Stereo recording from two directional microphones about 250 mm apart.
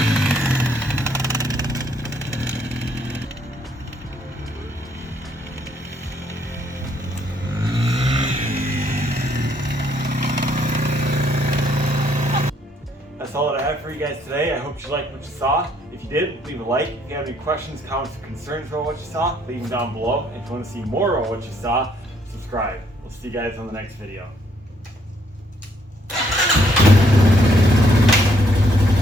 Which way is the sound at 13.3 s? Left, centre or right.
Centre.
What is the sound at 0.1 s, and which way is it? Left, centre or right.
Vehicle, centre.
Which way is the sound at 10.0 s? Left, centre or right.
Right.